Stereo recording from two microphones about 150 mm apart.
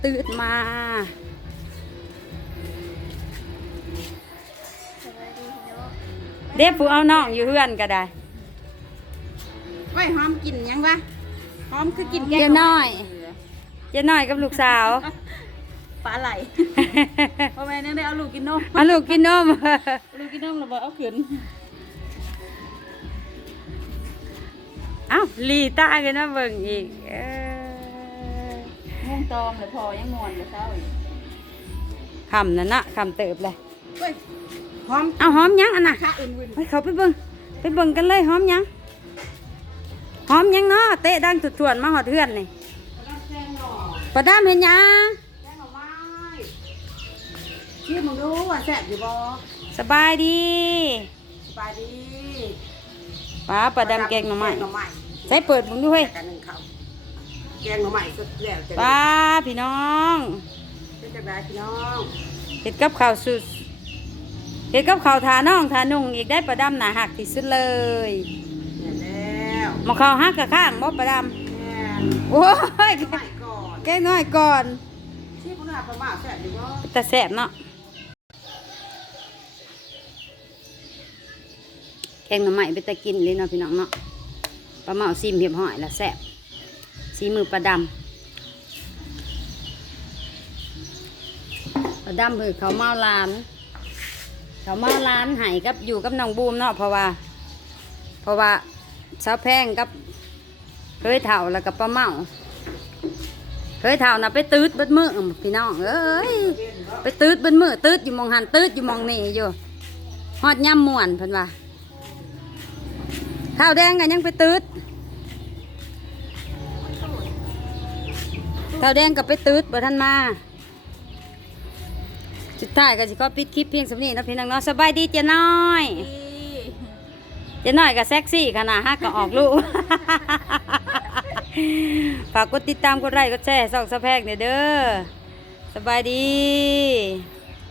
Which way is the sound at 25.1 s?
10° left (ahead or behind).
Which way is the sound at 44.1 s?
25° left (ahead or behind).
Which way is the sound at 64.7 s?
10° left (ahead or behind).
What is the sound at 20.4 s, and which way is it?
Speech, 35° right (ahead or behind).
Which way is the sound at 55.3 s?
25° left (ahead or behind).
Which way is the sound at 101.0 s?
15° left (ahead or behind).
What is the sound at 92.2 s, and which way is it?
Speech, 50° left (ahead or behind).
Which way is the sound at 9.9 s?
90° right.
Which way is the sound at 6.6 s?
10° left (ahead or behind).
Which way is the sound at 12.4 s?
25° left (ahead or behind).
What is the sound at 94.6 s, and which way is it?
Speech, 50° left (ahead or behind).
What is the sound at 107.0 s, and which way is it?
A woman's voice, 20° left (ahead or behind).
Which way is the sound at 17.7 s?
Centre (ahead or behind).